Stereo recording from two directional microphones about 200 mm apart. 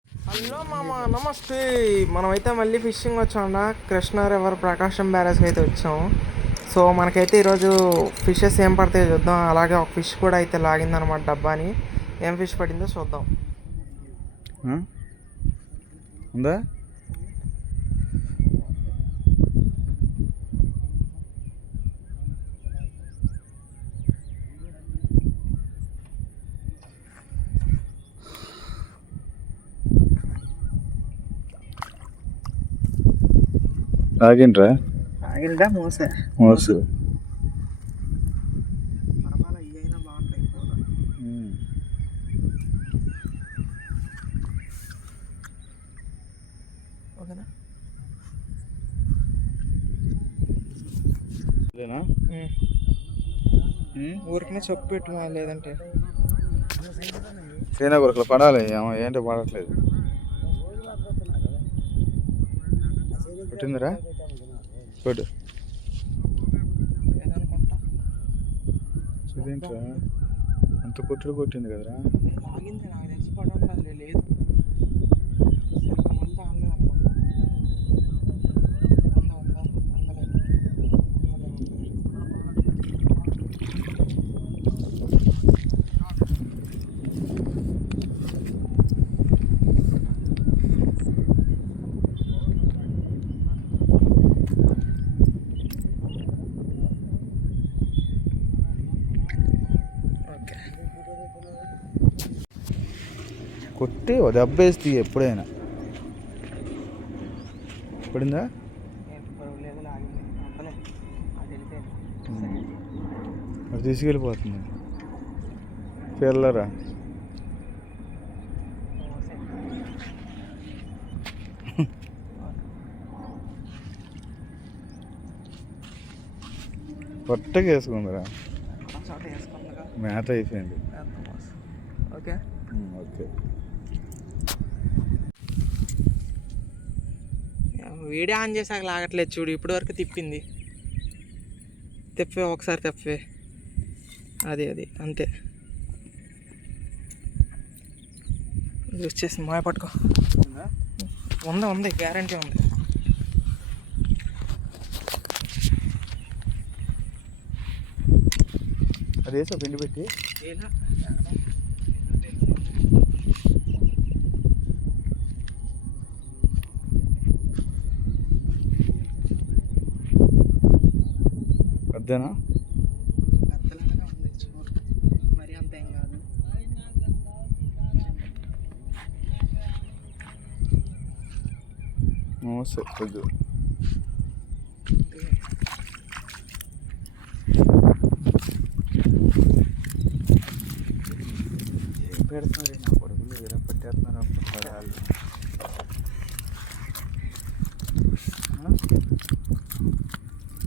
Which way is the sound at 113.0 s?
20° left (ahead or behind).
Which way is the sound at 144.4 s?
5° left (ahead or behind).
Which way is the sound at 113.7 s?
Centre (ahead or behind).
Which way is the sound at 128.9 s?
10° left (ahead or behind).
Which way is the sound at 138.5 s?
Centre (ahead or behind).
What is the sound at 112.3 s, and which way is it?
Vehicle, 30° left (ahead or behind).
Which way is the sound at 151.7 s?
40° right (ahead or behind).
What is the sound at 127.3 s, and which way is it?
Speech, centre (ahead or behind).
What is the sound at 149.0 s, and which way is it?
Speech, 10° left (ahead or behind).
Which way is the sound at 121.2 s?
5° right (ahead or behind).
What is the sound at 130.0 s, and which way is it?
Speech, centre (ahead or behind).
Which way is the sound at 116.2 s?
Centre (ahead or behind).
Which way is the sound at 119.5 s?
15° left (ahead or behind).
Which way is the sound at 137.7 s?
10° left (ahead or behind).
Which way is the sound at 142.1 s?
10° left (ahead or behind).